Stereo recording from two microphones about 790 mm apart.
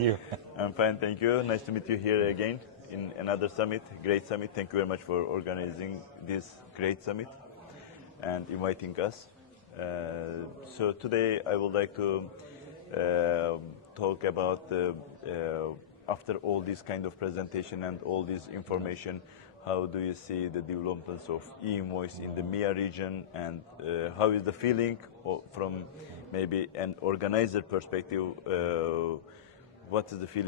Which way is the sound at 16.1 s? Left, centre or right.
Left.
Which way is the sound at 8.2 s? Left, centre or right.
Left.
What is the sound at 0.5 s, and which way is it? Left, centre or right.
A man's voice, left.